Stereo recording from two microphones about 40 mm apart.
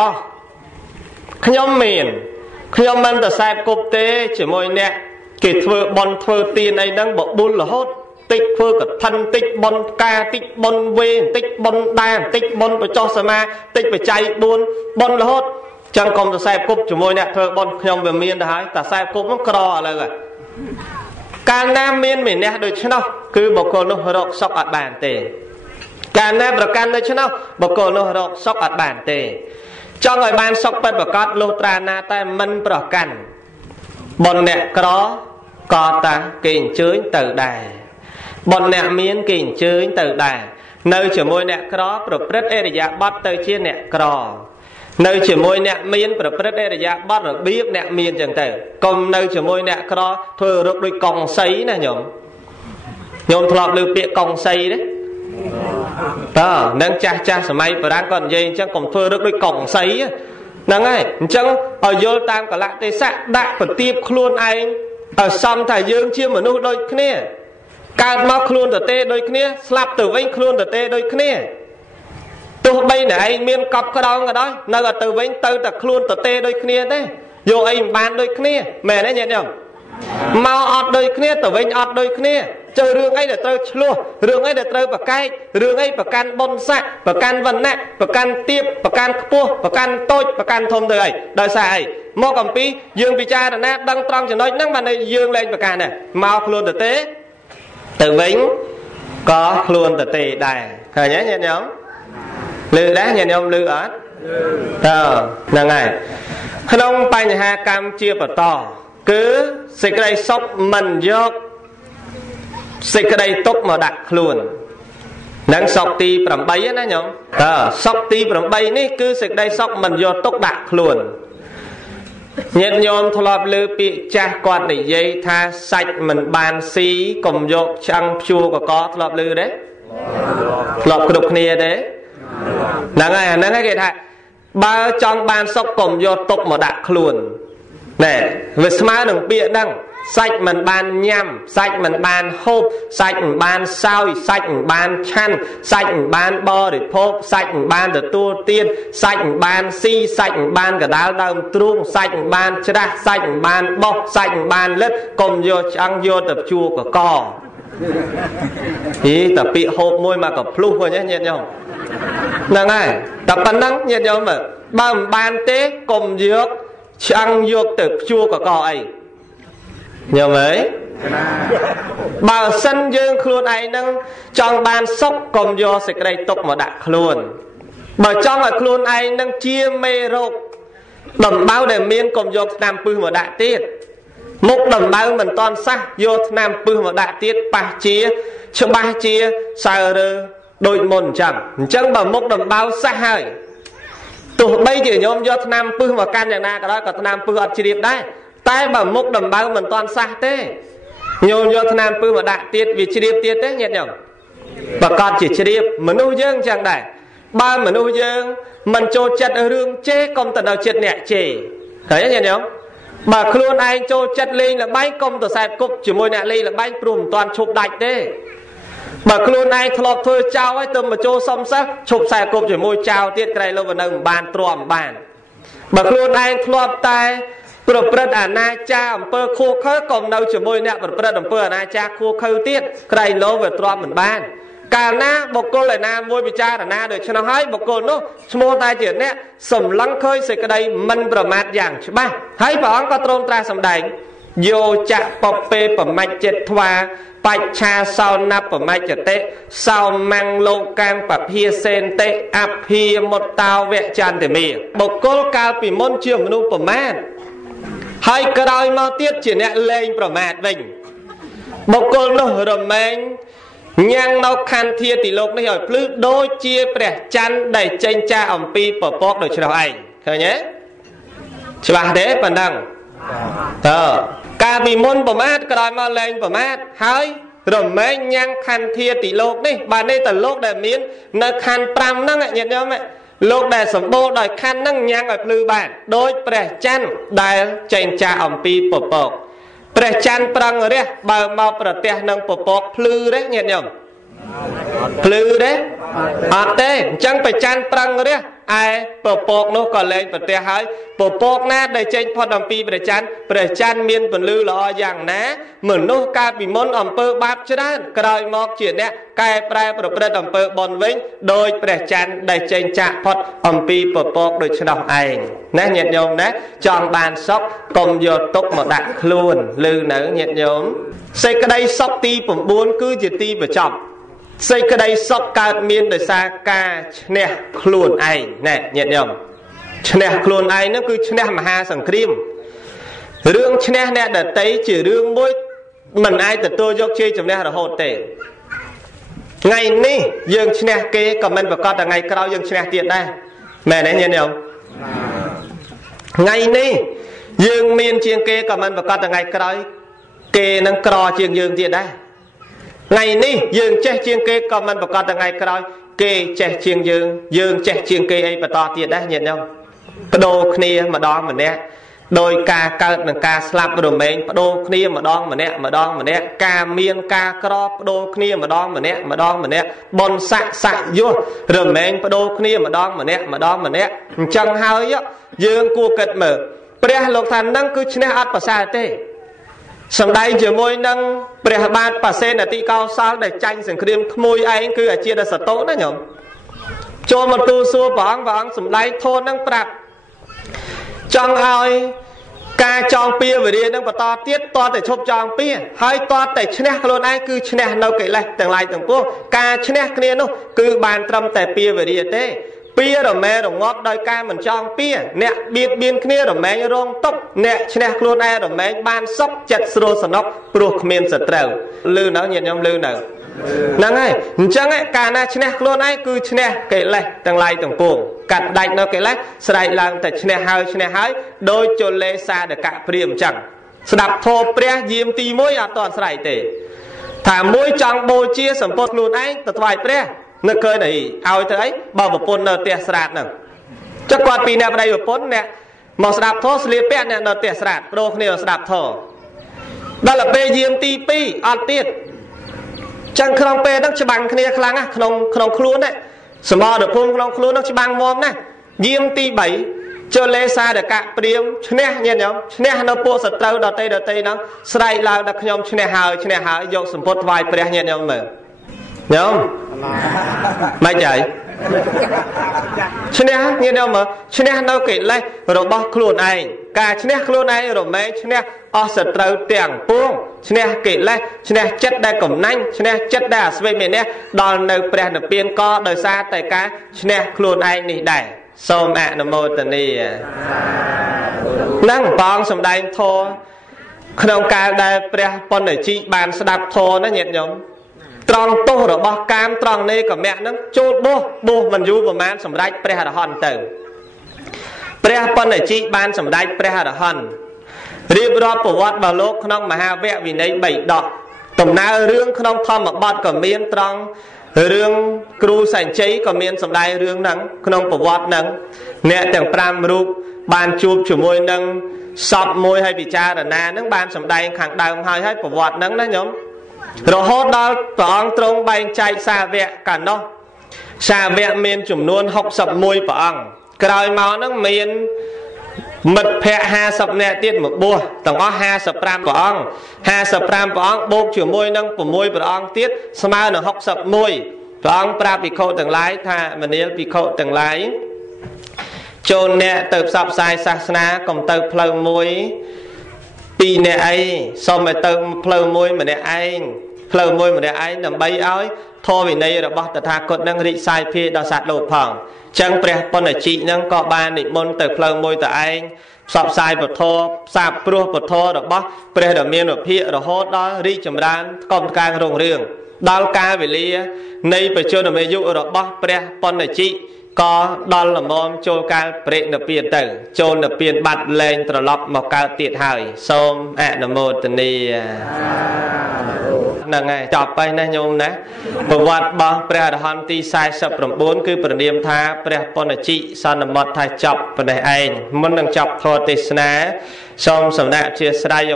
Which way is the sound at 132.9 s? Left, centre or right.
Centre.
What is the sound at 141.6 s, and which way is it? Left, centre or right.
A man's voice, centre.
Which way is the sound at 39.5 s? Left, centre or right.
Left.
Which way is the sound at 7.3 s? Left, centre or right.
Left.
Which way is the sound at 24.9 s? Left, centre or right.
Left.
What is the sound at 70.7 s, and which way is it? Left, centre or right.
A man's voice, left.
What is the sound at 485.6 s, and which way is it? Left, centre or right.
A man's voice, centre.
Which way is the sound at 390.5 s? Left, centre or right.
Centre.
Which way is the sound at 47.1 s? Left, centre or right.
Left.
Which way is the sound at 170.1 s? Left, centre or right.
Centre.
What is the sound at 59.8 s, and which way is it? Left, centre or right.
A man's voice, left.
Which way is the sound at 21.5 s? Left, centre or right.
Centre.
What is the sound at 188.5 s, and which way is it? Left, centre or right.
A man's voice, centre.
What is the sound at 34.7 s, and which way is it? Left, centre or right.
A man's voice, centre.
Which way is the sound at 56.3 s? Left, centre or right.
Centre.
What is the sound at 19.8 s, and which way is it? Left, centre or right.
A man's voice, left.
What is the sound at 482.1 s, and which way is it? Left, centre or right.
A man's voice, centre.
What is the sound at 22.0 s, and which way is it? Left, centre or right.
A man's voice, left.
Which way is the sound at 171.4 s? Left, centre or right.
Right.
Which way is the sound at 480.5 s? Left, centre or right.
Left.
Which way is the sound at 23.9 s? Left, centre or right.
Centre.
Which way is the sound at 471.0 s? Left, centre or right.
Centre.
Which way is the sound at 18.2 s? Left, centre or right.
Left.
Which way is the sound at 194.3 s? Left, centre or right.
Left.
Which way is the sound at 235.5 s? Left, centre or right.
Centre.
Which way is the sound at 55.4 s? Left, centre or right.
Right.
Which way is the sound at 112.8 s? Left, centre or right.
Centre.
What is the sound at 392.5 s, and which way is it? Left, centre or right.
A man's voice, centre.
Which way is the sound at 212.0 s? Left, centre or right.
Centre.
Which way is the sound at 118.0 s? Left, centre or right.
Centre.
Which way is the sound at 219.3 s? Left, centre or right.
Left.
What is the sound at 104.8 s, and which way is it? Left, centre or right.
A man's voice, centre.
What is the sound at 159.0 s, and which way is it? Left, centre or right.
A man's voice, centre.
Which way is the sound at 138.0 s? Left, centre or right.
Centre.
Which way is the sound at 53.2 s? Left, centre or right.
Centre.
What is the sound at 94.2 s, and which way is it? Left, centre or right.
A man's voice, left.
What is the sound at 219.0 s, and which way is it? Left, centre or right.
A man's voice, centre.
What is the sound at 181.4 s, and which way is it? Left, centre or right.
A man's voice, centre.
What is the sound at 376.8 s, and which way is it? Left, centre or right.
A man's voice, centre.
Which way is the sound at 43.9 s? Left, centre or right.
Left.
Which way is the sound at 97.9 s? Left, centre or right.
Centre.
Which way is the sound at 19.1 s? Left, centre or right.
Centre.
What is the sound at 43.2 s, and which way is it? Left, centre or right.
A man's voice, left.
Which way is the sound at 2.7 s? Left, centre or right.
Centre.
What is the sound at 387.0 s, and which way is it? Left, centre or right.
A man's voice, centre.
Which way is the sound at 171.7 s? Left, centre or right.
Right.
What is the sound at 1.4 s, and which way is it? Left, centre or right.
A man's voice, left.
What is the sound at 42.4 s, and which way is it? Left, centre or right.
A man's voice, left.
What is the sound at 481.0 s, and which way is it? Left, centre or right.
Sheep, left.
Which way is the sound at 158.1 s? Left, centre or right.
Left.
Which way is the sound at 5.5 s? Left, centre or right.
Left.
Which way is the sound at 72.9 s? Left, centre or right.
Centre.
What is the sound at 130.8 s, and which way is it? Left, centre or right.
A man's voice, centre.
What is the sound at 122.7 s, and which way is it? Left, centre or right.
A man's voice, left.